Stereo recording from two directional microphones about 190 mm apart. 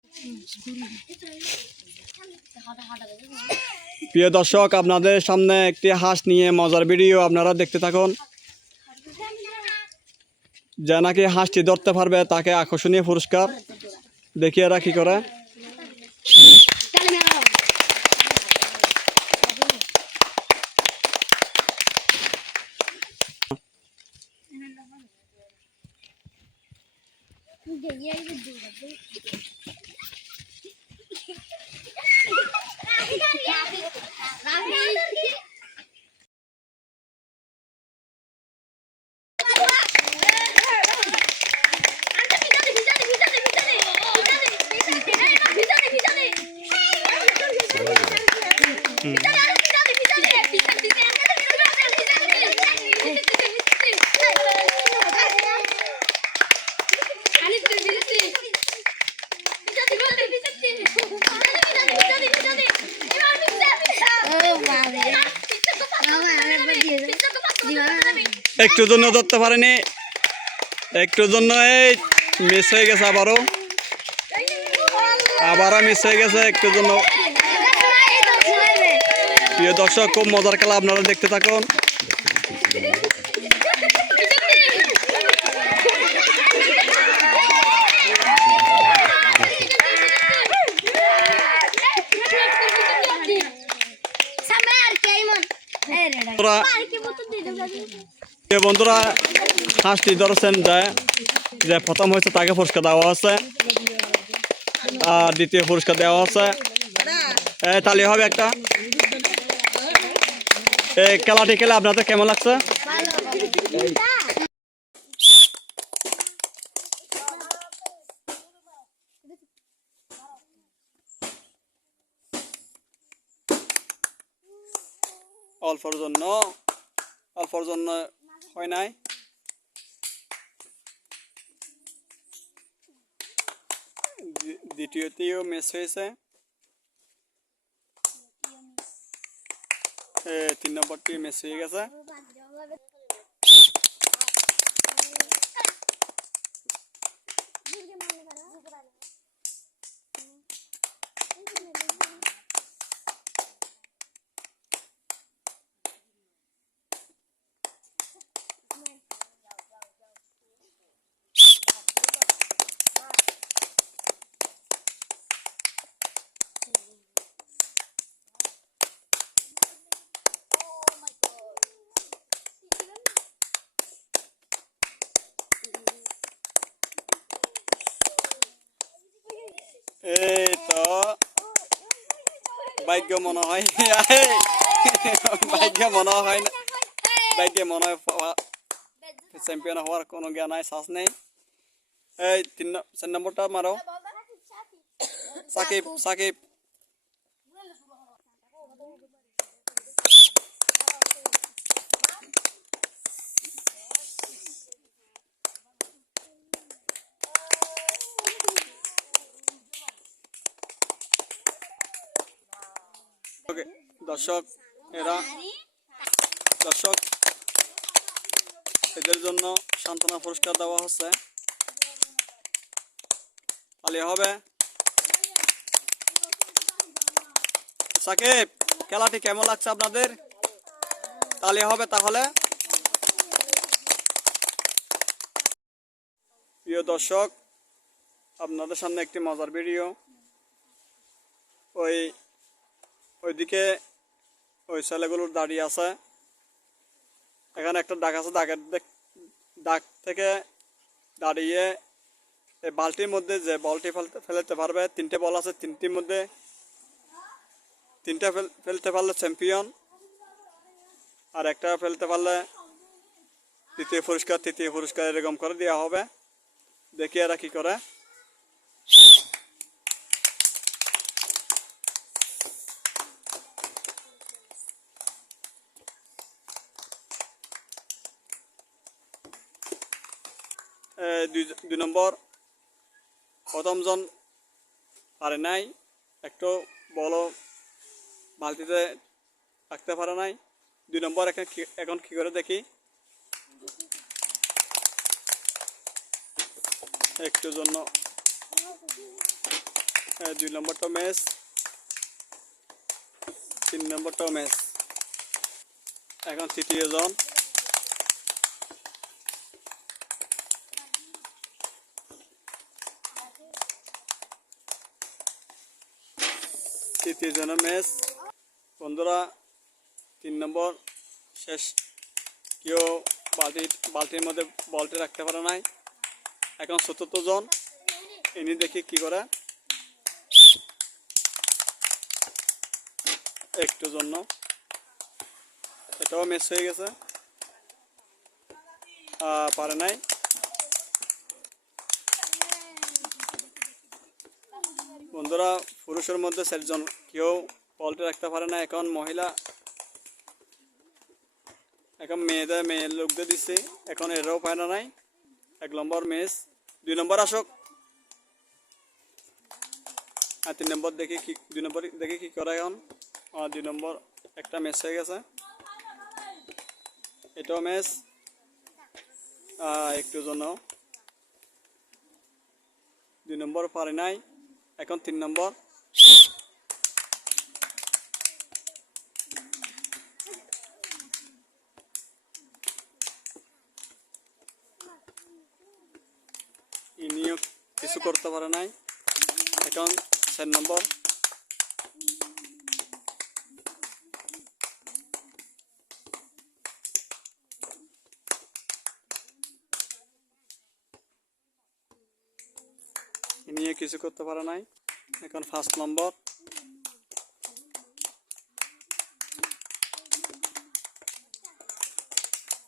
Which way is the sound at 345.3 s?
Centre (ahead or behind).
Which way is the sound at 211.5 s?
55° left (ahead or behind).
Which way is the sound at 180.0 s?
Centre (ahead or behind).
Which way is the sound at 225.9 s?
55° left (ahead or behind).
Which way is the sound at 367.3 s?
Centre (ahead or behind).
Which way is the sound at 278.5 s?
45° right (ahead or behind).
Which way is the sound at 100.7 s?
Centre (ahead or behind).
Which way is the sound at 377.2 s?
35° right (ahead or behind).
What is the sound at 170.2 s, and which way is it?
Hands, 55° left (ahead or behind).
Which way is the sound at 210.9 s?
40° left (ahead or behind).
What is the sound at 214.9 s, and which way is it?
Speech, centre (ahead or behind).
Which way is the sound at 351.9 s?
Centre (ahead or behind).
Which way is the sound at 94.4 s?
55° right (ahead or behind).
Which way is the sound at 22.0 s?
40° left (ahead or behind).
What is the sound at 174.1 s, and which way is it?
Clapping, 50° left (ahead or behind).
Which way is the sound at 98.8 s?
Centre (ahead or behind).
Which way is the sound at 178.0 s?
45° left (ahead or behind).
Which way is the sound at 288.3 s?
Centre (ahead or behind).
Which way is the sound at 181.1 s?
55° left (ahead or behind).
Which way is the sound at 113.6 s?
45° left (ahead or behind).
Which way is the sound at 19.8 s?
35° right (ahead or behind).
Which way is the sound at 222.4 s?
30° left (ahead or behind).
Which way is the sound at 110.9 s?
5° right (ahead or behind).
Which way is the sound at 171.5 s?
55° left (ahead or behind).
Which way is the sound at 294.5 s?
40° right (ahead or behind).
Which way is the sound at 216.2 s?
55° left (ahead or behind).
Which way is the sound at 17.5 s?
35° left (ahead or behind).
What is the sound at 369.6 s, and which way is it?
Speech, centre (ahead or behind).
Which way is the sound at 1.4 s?
35° left (ahead or behind).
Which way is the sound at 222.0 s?
30° left (ahead or behind).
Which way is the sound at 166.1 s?
55° left (ahead or behind).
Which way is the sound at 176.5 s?
55° left (ahead or behind).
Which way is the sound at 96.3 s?
5° right (ahead or behind).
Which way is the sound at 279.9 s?
25° right (ahead or behind).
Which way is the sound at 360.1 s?
15° left (ahead or behind).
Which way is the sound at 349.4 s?
10° left (ahead or behind).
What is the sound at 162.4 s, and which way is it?
Clapping, 50° left (ahead or behind).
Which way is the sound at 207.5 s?
40° left (ahead or behind).